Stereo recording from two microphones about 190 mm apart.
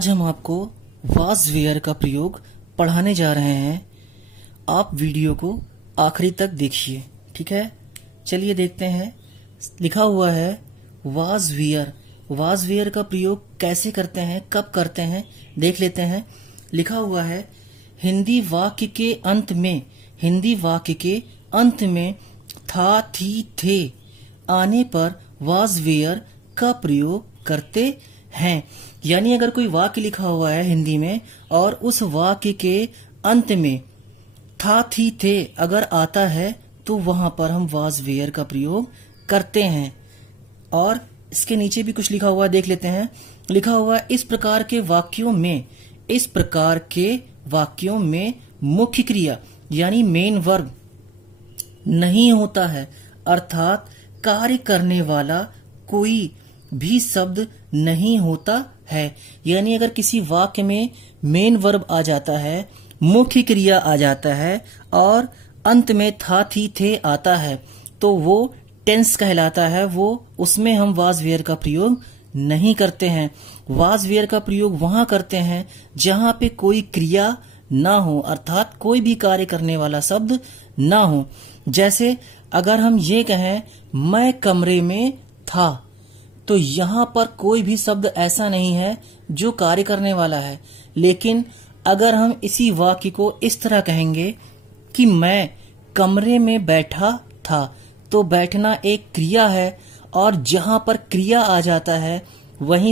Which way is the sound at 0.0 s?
35° right (ahead or behind).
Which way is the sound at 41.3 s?
40° right (ahead or behind).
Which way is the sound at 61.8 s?
35° right (ahead or behind).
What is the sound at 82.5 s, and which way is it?
Speech, 35° right (ahead or behind).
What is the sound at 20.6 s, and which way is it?
Speech, 40° right (ahead or behind).